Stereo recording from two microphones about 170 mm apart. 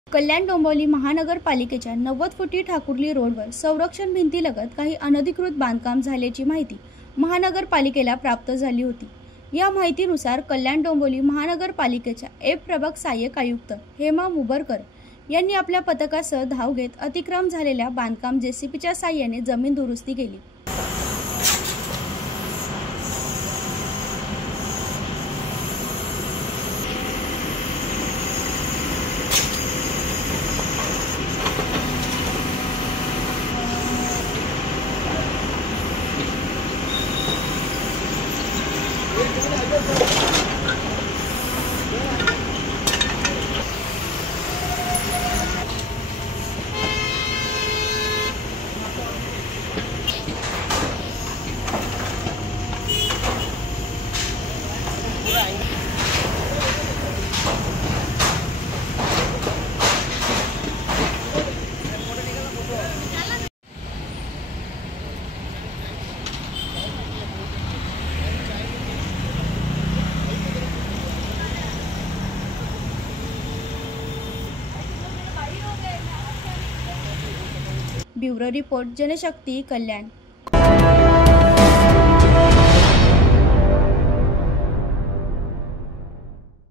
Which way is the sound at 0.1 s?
50° left (ahead or behind).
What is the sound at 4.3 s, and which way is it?
A woman's voice, 55° left (ahead or behind).